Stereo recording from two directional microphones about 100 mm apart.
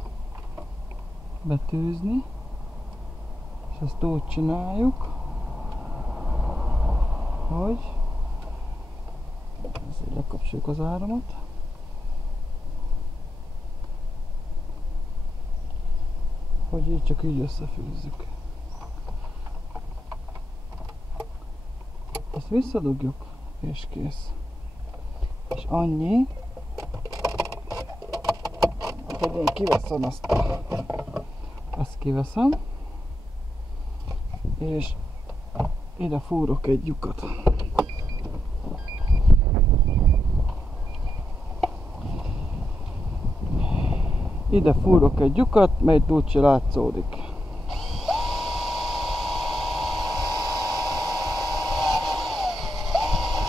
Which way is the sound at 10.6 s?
10° right (ahead or behind).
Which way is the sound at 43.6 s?
10° right (ahead or behind).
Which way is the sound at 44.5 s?
10° right (ahead or behind).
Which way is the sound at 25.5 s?
10° right (ahead or behind).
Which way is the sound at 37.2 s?
35° right (ahead or behind).